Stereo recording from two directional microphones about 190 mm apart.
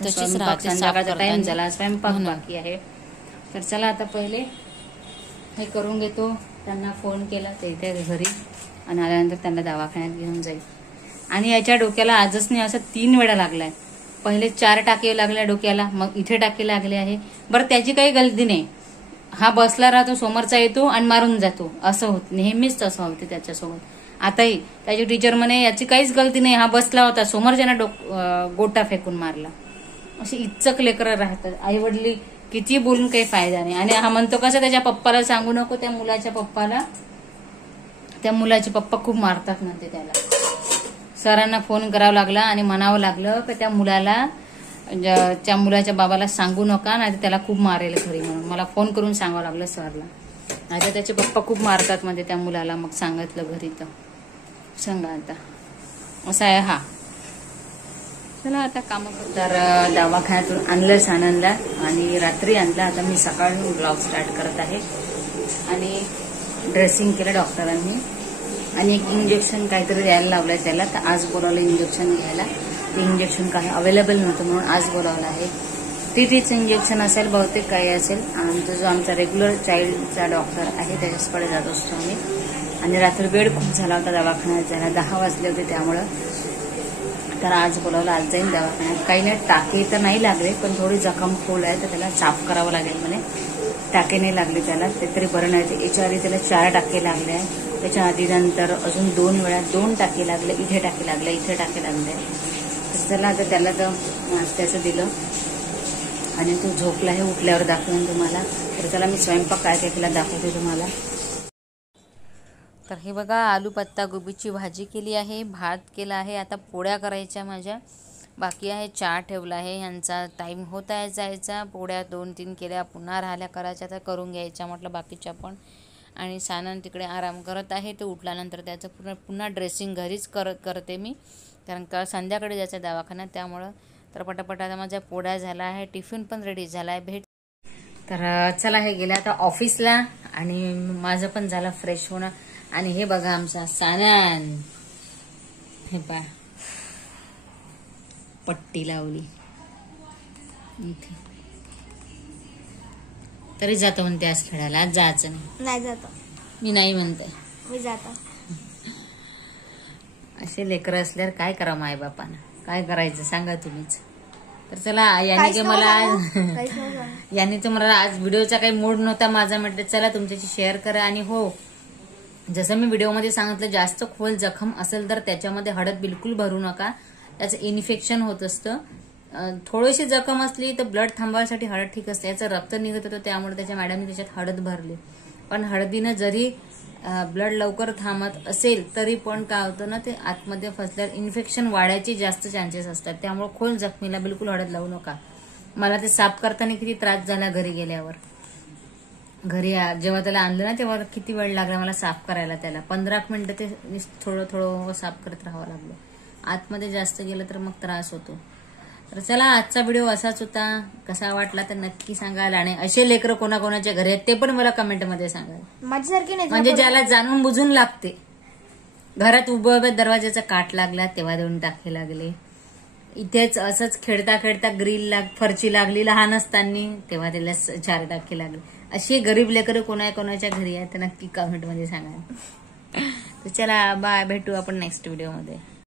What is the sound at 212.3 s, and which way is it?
A woman's voice, 15° left (ahead or behind).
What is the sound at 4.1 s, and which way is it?
A woman's voice, 20° left (ahead or behind).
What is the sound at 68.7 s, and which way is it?
A woman's voice, 10° left (ahead or behind).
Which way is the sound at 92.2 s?
10° left (ahead or behind).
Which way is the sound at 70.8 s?
15° left (ahead or behind).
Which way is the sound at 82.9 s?
10° left (ahead or behind).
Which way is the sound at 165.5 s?
20° left (ahead or behind).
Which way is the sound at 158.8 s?
25° left (ahead or behind).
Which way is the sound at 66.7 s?
10° left (ahead or behind).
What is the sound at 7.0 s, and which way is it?
A woman's voice, 30° left (ahead or behind).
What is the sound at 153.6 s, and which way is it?
A woman's voice, 45° left (ahead or behind).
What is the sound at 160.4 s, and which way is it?
A woman's voice, 15° left (ahead or behind).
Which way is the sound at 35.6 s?
20° left (ahead or behind).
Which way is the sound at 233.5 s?
10° left (ahead or behind).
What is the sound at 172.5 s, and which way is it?
A woman's voice, 15° left (ahead or behind).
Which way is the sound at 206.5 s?
20° left (ahead or behind).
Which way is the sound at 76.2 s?
15° left (ahead or behind).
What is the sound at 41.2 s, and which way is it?
A woman's voice, 5° left (ahead or behind).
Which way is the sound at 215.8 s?
20° right (ahead or behind).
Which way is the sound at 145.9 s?
35° left (ahead or behind).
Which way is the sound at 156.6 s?
25° left (ahead or behind).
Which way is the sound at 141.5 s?
10° left (ahead or behind).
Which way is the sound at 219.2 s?
20° left (ahead or behind).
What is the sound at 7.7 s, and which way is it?
A woman's voice, 15° left (ahead or behind).